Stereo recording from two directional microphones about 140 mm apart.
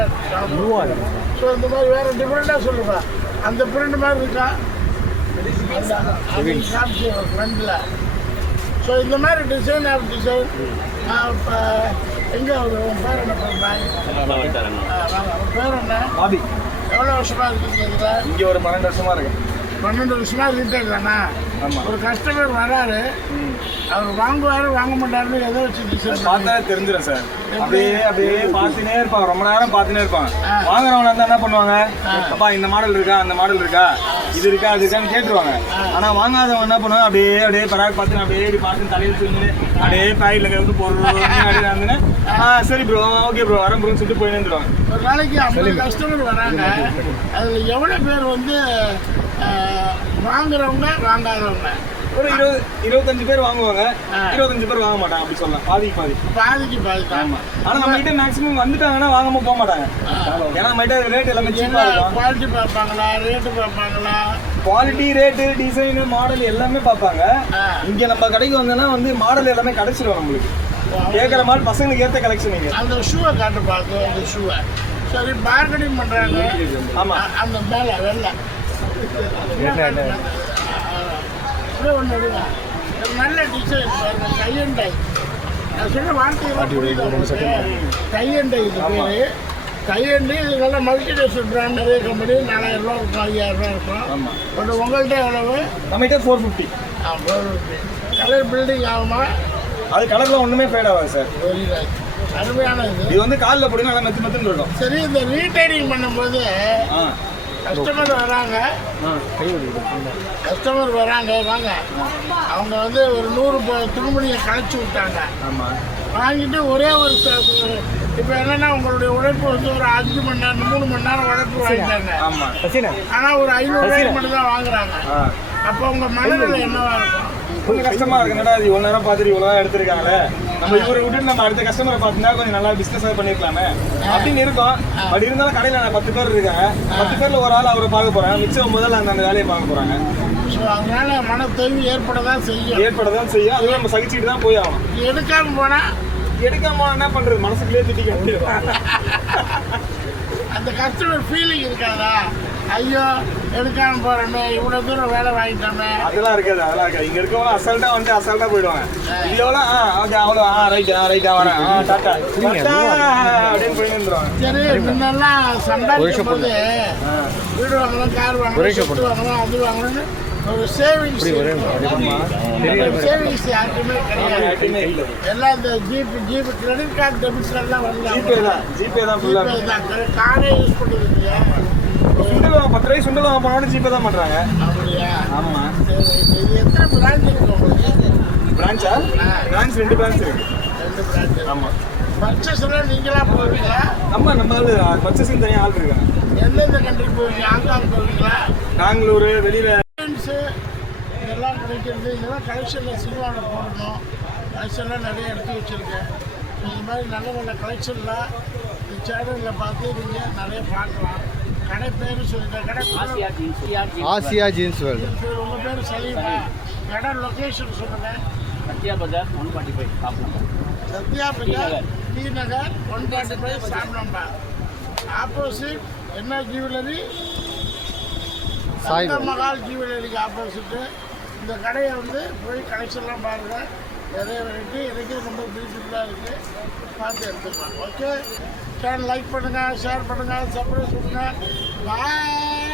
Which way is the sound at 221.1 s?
Centre (ahead or behind).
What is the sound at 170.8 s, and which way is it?
Speech, 5° right (ahead or behind).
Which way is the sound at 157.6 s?
15° left (ahead or behind).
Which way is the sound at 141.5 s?
5° right (ahead or behind).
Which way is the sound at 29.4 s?
20° left (ahead or behind).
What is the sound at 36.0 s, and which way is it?
Speech, 25° left (ahead or behind).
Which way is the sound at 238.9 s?
Centre (ahead or behind).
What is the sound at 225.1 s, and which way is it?
Speech, 5° left (ahead or behind).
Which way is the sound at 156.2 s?
15° left (ahead or behind).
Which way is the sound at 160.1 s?
25° left (ahead or behind).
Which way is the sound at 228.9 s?
5° left (ahead or behind).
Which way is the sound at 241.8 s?
Centre (ahead or behind).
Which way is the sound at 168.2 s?
5° right (ahead or behind).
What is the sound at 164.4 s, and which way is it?
Speech, 15° right (ahead or behind).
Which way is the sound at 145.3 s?
Centre (ahead or behind).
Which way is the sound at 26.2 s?
15° left (ahead or behind).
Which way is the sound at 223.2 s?
35° right (ahead or behind).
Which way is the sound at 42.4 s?
10° left (ahead or behind).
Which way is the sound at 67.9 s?
25° left (ahead or behind).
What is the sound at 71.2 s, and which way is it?
A man's voice, 20° left (ahead or behind).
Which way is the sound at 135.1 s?
20° left (ahead or behind).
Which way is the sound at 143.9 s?
20° left (ahead or behind).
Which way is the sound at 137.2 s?
20° left (ahead or behind).